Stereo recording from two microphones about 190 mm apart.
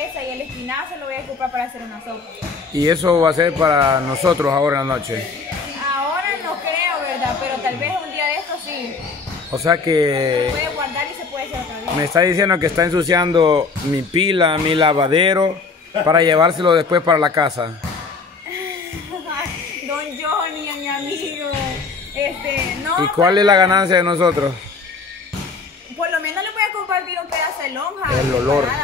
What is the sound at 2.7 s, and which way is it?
Speech, 20° right (ahead or behind).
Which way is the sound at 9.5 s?
15° right (ahead or behind).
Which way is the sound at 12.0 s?
15° right (ahead or behind).